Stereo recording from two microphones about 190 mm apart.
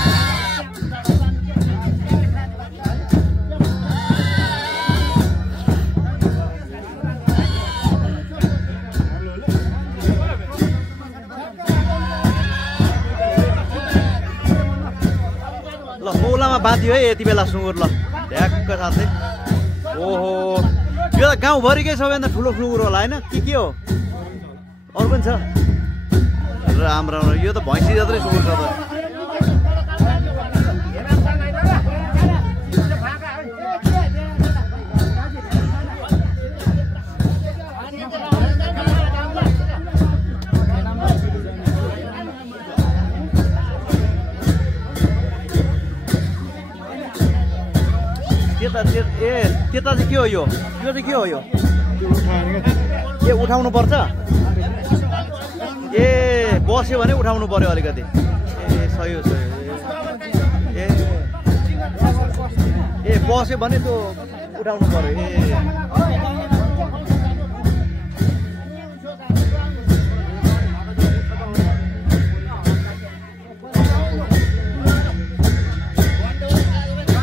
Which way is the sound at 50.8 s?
10° right (ahead or behind).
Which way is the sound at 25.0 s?
10° left (ahead or behind).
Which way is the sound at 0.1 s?
Centre (ahead or behind).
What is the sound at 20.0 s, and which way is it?
Speech, centre (ahead or behind).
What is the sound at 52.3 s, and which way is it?
Music, 40° left (ahead or behind).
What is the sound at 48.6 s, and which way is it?
Music, 5° left (ahead or behind).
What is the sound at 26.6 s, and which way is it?
Speech, centre (ahead or behind).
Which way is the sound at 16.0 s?
Centre (ahead or behind).